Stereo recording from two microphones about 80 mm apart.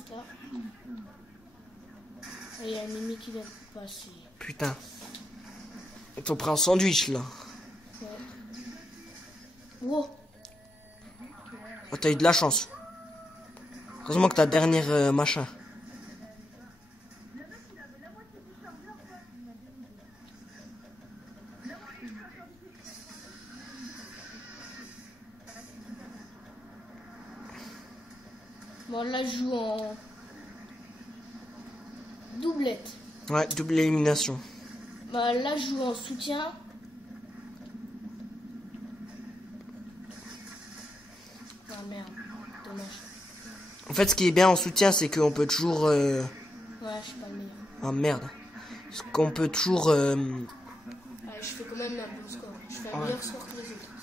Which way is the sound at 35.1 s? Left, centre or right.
Left.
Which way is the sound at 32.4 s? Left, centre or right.
Left.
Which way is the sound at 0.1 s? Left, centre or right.
Left.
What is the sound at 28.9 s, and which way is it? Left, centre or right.
A woman's voice, left.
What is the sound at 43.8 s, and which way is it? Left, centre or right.
Speech, centre.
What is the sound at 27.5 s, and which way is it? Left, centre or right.
Vehicle, centre.